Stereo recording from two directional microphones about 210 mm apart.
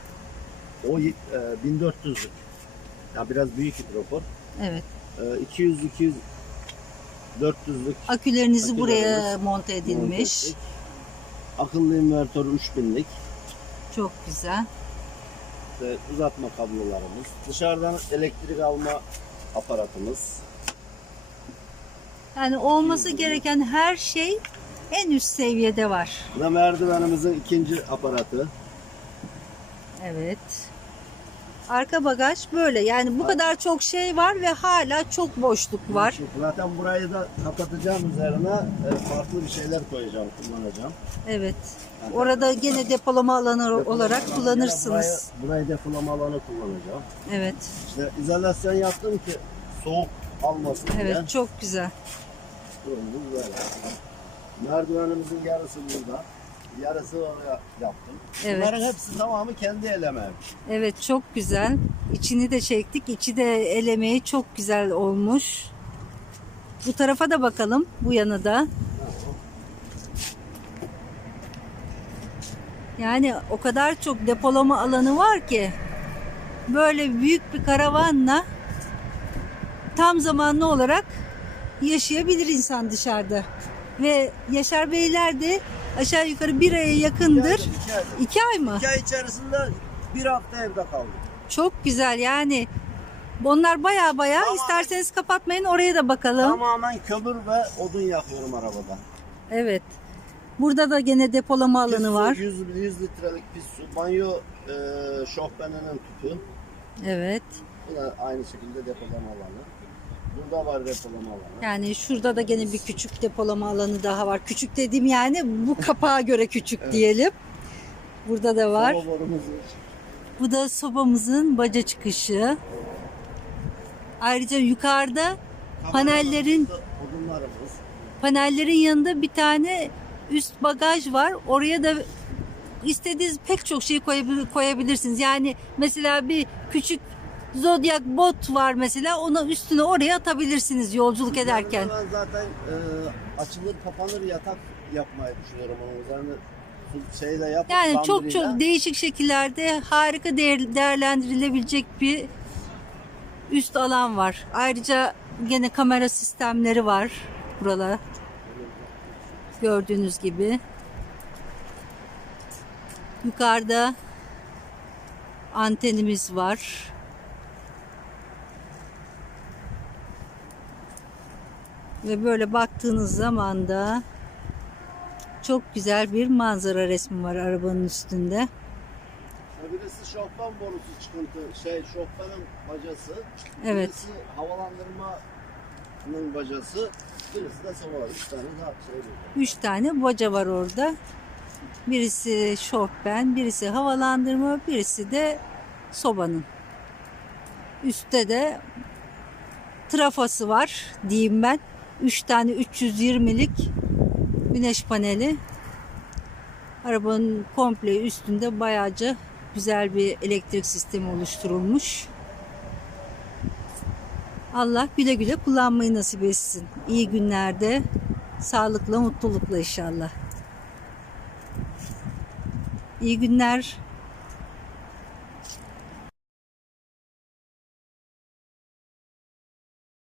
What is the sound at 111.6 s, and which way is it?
Speech, centre (ahead or behind).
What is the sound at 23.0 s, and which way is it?
Speech, 5° right (ahead or behind).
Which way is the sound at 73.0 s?
5° left (ahead or behind).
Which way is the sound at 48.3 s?
25° left (ahead or behind).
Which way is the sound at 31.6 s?
Centre (ahead or behind).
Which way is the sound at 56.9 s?
40° left (ahead or behind).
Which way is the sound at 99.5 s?
5° right (ahead or behind).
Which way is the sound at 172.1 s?
5° left (ahead or behind).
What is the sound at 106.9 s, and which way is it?
Speech, 5° right (ahead or behind).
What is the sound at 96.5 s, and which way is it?
Speech, 10° left (ahead or behind).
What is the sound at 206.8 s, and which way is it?
Speech, centre (ahead or behind).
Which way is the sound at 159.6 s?
Centre (ahead or behind).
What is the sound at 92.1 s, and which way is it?
Speech, centre (ahead or behind).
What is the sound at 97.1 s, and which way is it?
Speech, 20° right (ahead or behind).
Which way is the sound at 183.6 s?
Centre (ahead or behind).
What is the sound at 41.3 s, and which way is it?
Speech, 5° left (ahead or behind).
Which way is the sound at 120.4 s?
5° left (ahead or behind).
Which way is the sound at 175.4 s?
Centre (ahead or behind).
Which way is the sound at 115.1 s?
Centre (ahead or behind).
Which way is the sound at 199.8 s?
Centre (ahead or behind).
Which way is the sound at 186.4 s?
30° right (ahead or behind).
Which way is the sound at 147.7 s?
Centre (ahead or behind).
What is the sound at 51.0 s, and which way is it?
Speech, centre (ahead or behind).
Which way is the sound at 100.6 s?
15° right (ahead or behind).